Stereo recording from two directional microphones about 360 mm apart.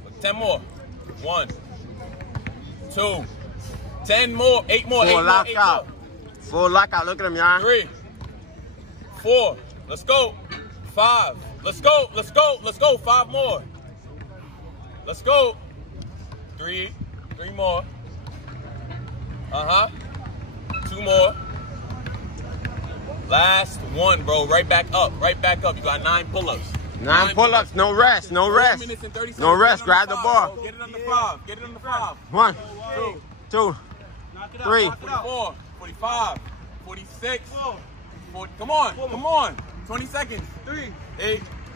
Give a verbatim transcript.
Ten more. One, two, ten more, eight more, four, eight lock more, eight out. more. Full lockout. Look at him, y'all. Three, four. Let's go. Five. Let's go. Let's go. Let's go. Five more. Let's go. Three. Three more. Uh-huh. Two more. Last one, bro. Right back up. Right back up. You got nine pull-ups. Nine, nine pull-ups. No rest. No rest. No rest. Grab the ball. Get it on the five. Get it on the five. One. Two. Two. Three. Four. Forty-five. Forty-six. Forty. Come on. Come on. Twenty seconds. Three. Eight.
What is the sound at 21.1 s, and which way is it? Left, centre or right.
Vehicle, centre.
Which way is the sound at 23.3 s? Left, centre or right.
Centre.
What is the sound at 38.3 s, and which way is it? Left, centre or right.
A man's voice, centre.